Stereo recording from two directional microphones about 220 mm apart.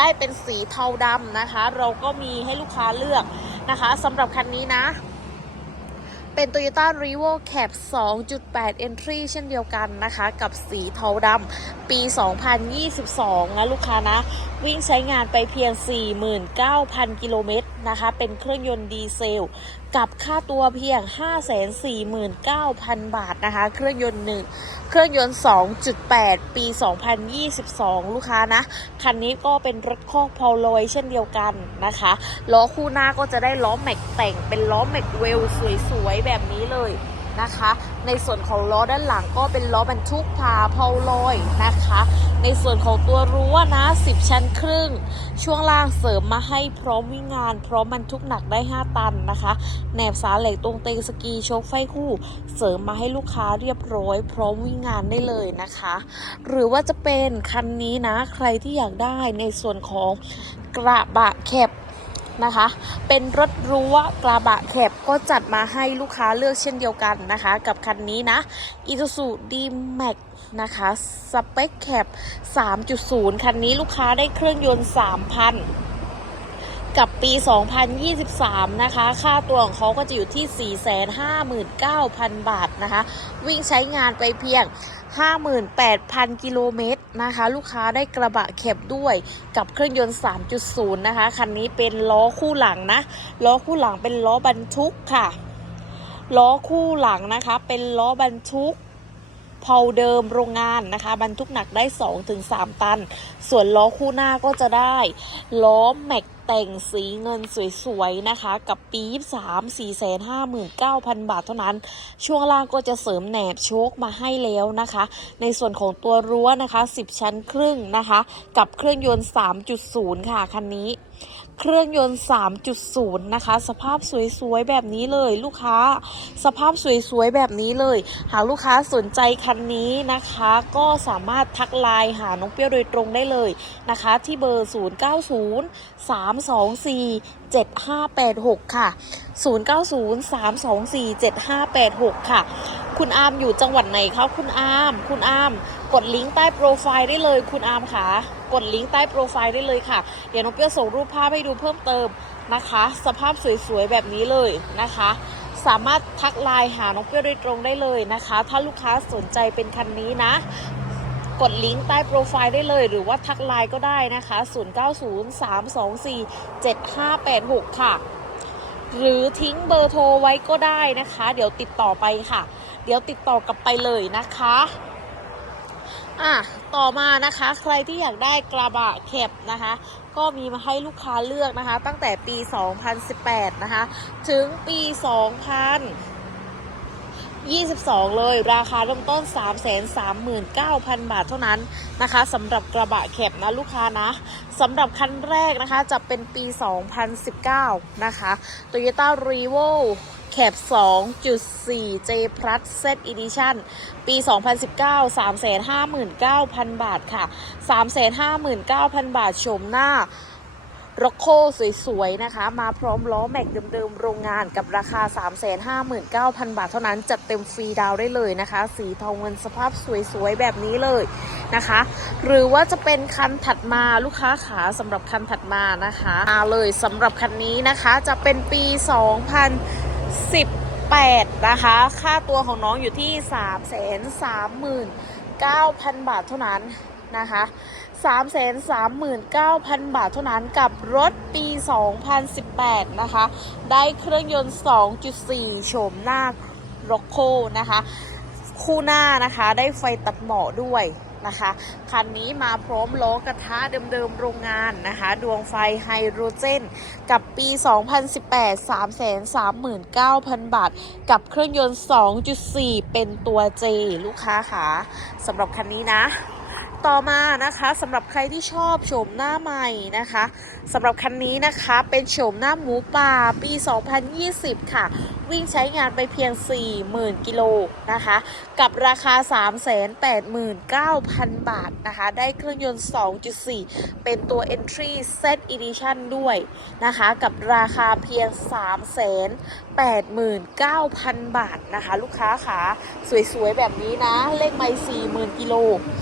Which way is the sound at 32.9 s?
10° right (ahead or behind).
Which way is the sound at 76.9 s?
25° right (ahead or behind).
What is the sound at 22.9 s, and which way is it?
A woman's voice, 15° right (ahead or behind).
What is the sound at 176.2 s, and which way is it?
Speech, 25° right (ahead or behind).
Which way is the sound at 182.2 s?
10° right (ahead or behind).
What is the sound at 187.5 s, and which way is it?
A woman's voice, 25° right (ahead or behind).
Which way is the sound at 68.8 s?
25° right (ahead or behind).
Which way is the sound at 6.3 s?
15° right (ahead or behind).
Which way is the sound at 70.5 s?
20° right (ahead or behind).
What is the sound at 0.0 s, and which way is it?
Speech, 20° right (ahead or behind).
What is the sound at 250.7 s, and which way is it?
A woman's voice, 15° right (ahead or behind).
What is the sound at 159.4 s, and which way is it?
Speech, 35° right (ahead or behind).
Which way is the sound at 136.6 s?
35° right (ahead or behind).